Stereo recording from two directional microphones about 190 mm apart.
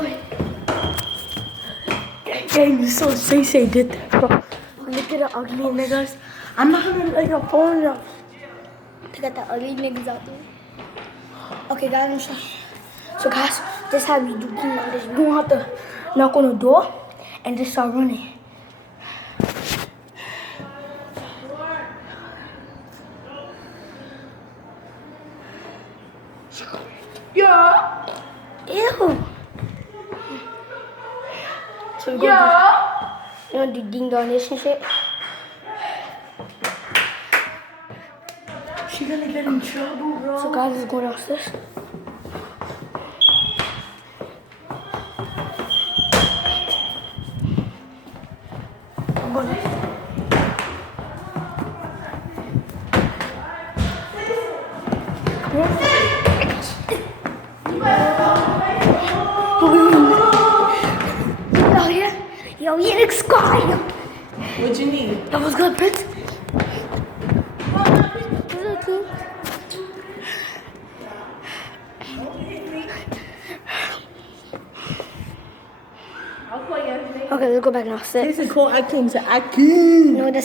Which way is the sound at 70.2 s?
15° left (ahead or behind).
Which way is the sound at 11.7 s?
40° right (ahead or behind).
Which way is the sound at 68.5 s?
10° right (ahead or behind).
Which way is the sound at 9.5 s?
10° right (ahead or behind).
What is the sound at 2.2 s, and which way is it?
A woman's voice, 10° right (ahead or behind).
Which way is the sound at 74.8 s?
15° right (ahead or behind).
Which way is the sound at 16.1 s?
20° right (ahead or behind).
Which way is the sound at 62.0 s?
10° right (ahead or behind).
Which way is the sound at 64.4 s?
5° left (ahead or behind).